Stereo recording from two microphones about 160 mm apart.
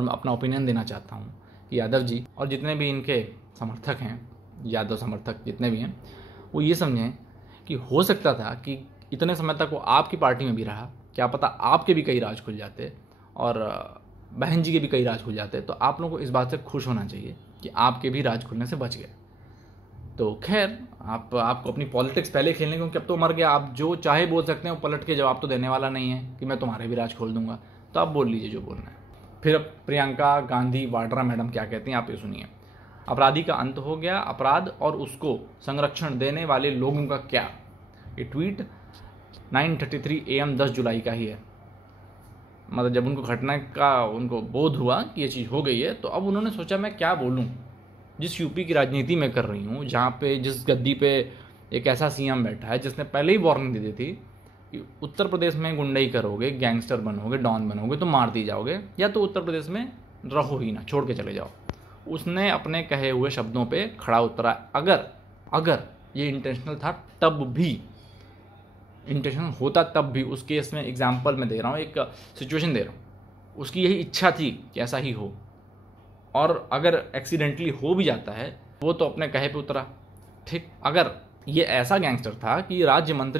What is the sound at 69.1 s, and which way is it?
Speech, 15° right (ahead or behind).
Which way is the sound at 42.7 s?
10° right (ahead or behind).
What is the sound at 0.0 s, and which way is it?
Speech, 25° right (ahead or behind).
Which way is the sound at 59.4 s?
Centre (ahead or behind).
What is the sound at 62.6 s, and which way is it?
Speech, 5° right (ahead or behind).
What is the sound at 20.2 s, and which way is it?
Speech, 15° right (ahead or behind).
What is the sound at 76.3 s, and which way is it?
Speech, 5° left (ahead or behind).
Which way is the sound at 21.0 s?
10° right (ahead or behind).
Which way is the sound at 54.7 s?
25° right (ahead or behind).